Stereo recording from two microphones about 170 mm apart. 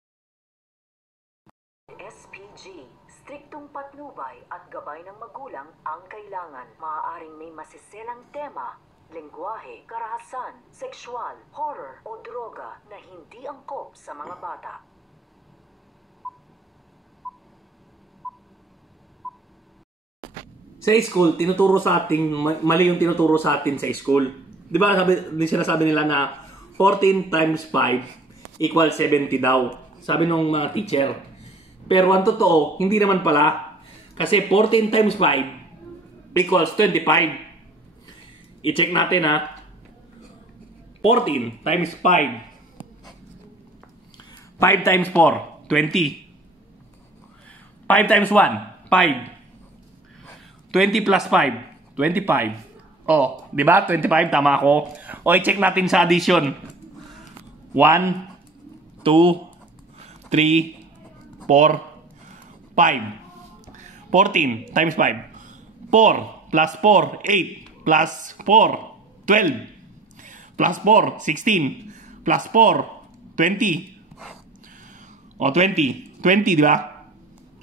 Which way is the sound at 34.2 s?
35° left (ahead or behind).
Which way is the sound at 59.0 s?
30° right (ahead or behind).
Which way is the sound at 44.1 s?
20° left (ahead or behind).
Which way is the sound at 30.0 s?
25° left (ahead or behind).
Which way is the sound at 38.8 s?
25° left (ahead or behind).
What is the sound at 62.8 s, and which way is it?
A man's voice, 50° right (ahead or behind).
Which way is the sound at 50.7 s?
Centre (ahead or behind).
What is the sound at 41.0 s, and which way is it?
Speech, 35° left (ahead or behind).